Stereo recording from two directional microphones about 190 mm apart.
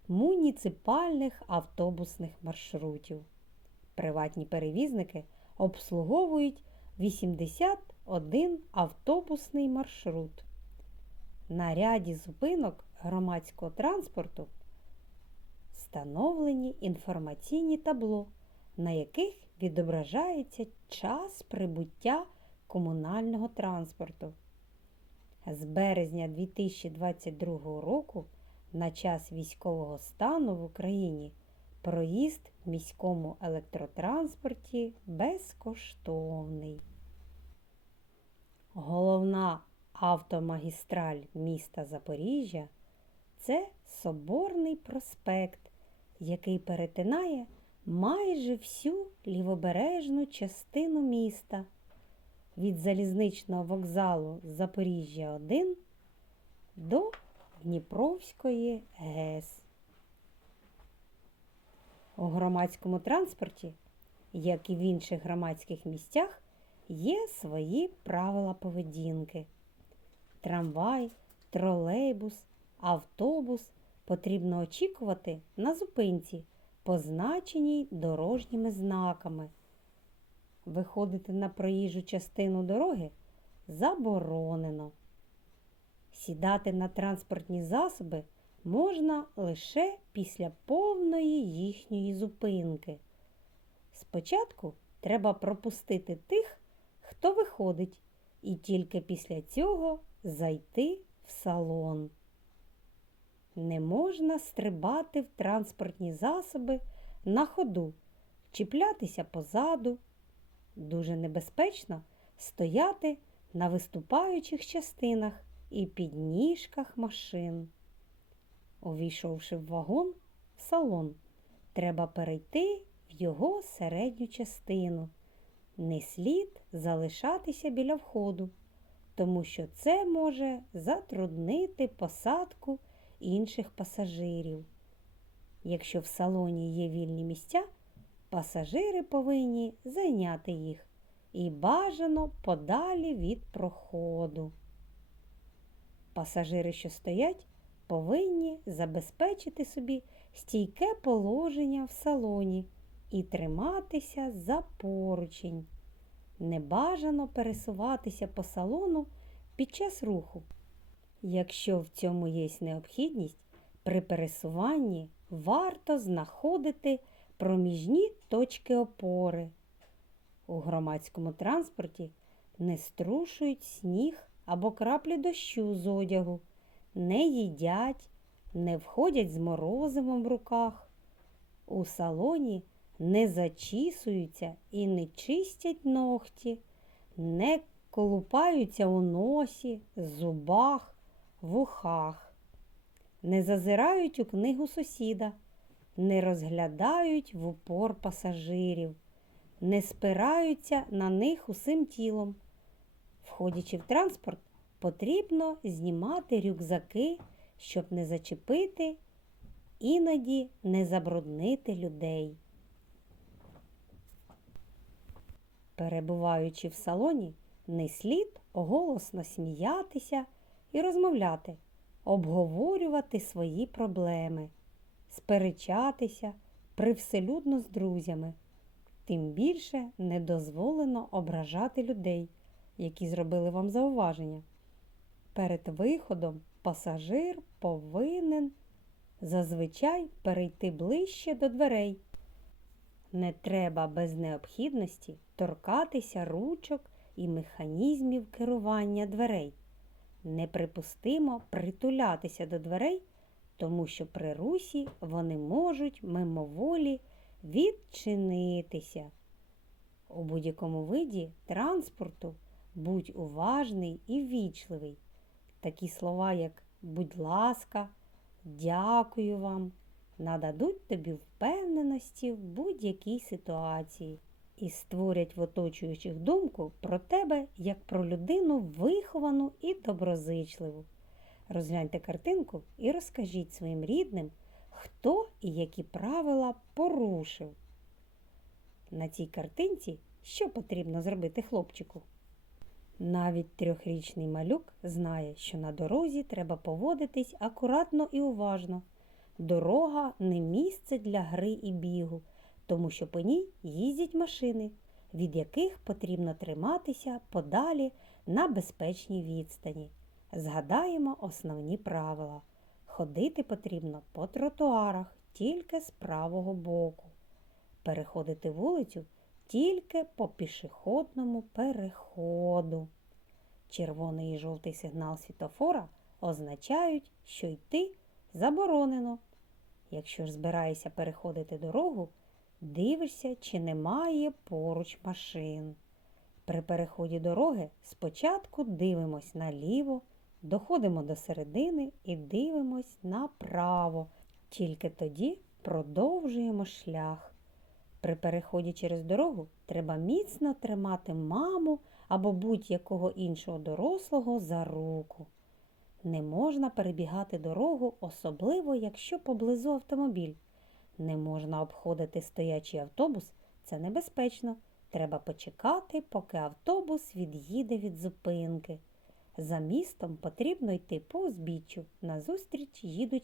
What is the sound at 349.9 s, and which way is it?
A woman's voice, 30° right (ahead or behind).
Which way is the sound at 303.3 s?
30° right (ahead or behind).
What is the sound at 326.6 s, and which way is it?
A woman's voice, 30° right (ahead or behind).